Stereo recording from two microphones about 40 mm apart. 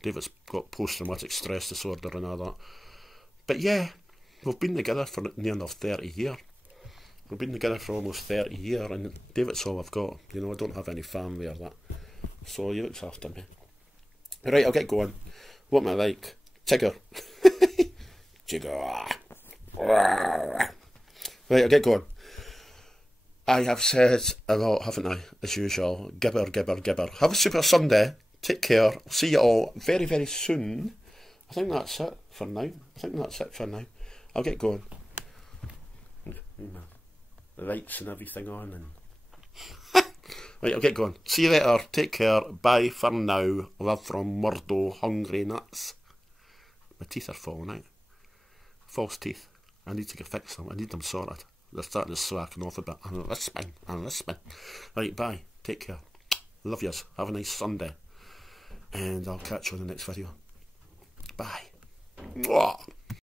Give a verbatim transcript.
David's got post-traumatic stress disorder and all that. But yeah, we've been together for near enough thirty years. We've been together for almost thirty years, and David's all I've got. You know, I don't have any family or that. So he looks after me. Right, I'll get going. What am I like? Tigger. Tigger. Right, I'll get going. I have said a lot, haven't I? As usual. Gibber, gibber, gibber. Have a super Sunday. Take care. I'll see you all very, very soon. I think that's it for now. I think that's it for now. I'll get going. The lights and everything on. And right, I'll get going. See you later. Take care. Bye for now. Love from Murdo. Hungry nuts. My teeth are falling out. False teeth. I need to get fixed them. I need them sorted. They're starting to slacken off a bit. I'm listening. I'm listening. Right, bye. Take care. Love yous. Have a nice Sunday. And I'll catch you in the next video. Bye. Mwah.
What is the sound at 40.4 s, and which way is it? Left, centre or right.
Speech, left.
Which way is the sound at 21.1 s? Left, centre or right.
Centre.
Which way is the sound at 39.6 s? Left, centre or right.
Centre.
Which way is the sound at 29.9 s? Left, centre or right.
Centre.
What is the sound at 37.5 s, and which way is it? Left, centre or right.
Speech, left.